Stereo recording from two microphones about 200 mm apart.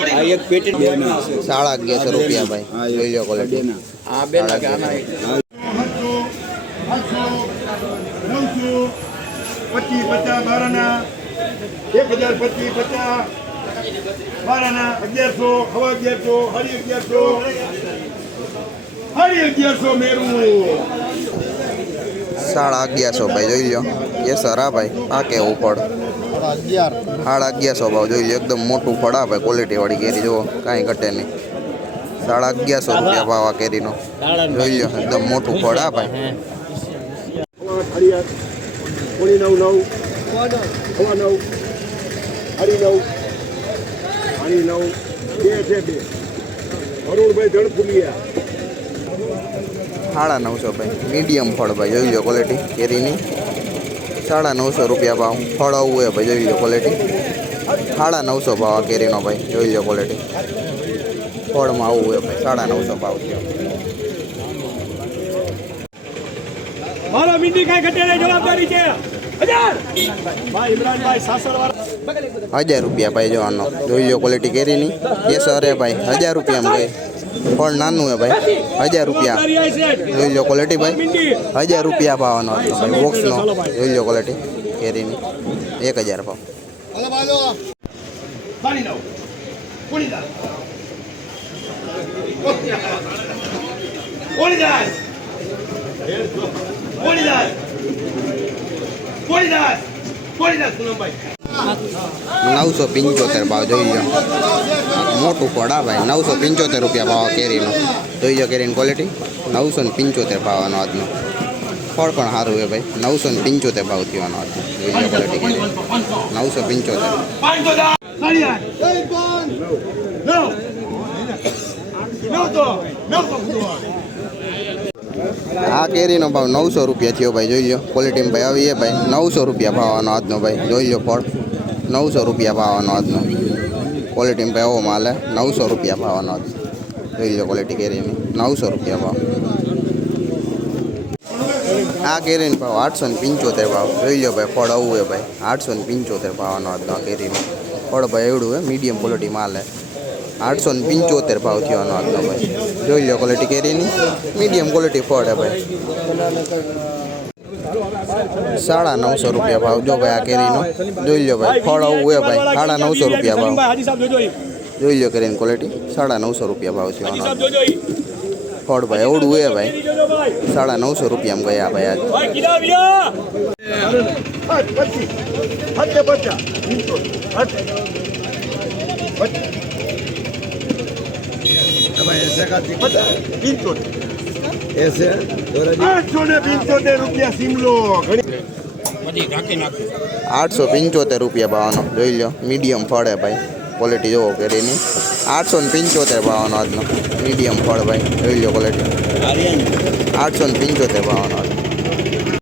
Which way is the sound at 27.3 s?
Centre (ahead or behind).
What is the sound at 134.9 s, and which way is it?
Speech, centre (ahead or behind).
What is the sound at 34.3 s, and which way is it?
A man's voice, 20° right (ahead or behind).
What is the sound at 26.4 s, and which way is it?
Speech, 40° left (ahead or behind).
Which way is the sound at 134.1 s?
Centre (ahead or behind).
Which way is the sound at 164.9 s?
Centre (ahead or behind).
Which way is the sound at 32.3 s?
Centre (ahead or behind).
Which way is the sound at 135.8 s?
15° left (ahead or behind).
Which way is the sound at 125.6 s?
5° left (ahead or behind).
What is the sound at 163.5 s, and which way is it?
A man's voice, 35° right (ahead or behind).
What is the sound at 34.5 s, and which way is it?
Speech, centre (ahead or behind).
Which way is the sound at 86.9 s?
50° left (ahead or behind).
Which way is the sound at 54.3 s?
Centre (ahead or behind).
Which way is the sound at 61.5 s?
5° left (ahead or behind).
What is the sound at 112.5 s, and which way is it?
Speech, centre (ahead or behind).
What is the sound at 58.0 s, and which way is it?
Speech, 5° left (ahead or behind).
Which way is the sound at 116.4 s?
Centre (ahead or behind).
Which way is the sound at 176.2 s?
40° left (ahead or behind).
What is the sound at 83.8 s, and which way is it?
Speech, centre (ahead or behind).